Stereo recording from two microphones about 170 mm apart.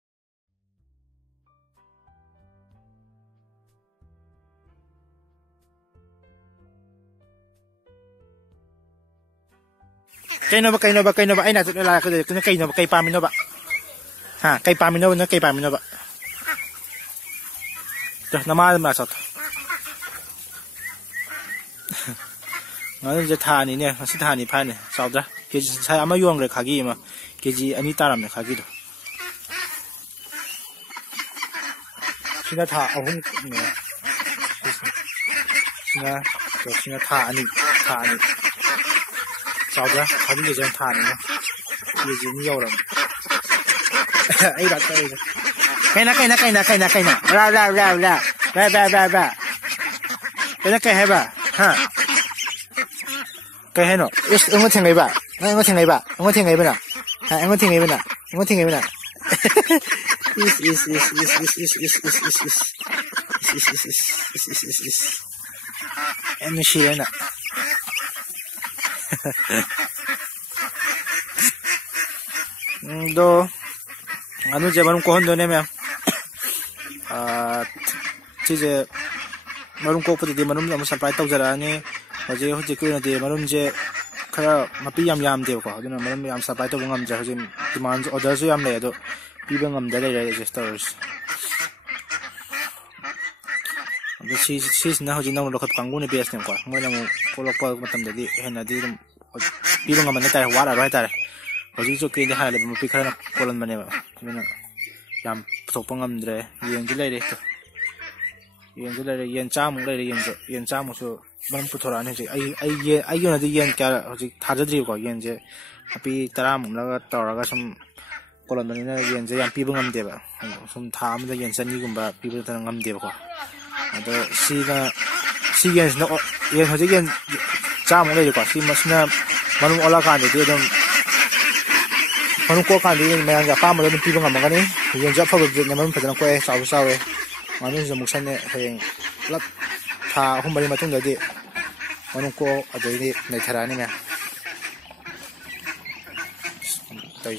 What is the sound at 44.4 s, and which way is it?
Speech, centre (ahead or behind).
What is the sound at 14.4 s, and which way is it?
Speech, centre (ahead or behind).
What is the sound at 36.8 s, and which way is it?
Speech, centre (ahead or behind).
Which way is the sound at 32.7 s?
10° left (ahead or behind).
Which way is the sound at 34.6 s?
50° right (ahead or behind).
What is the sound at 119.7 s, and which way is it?
Speech, 5° left (ahead or behind).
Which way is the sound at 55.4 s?
Centre (ahead or behind).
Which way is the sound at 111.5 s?
Centre (ahead or behind).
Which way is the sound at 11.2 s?
Centre (ahead or behind).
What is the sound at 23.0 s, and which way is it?
Speech, 5° left (ahead or behind).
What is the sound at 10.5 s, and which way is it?
Speech, 10° right (ahead or behind).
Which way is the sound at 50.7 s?
Centre (ahead or behind).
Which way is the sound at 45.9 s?
5° right (ahead or behind).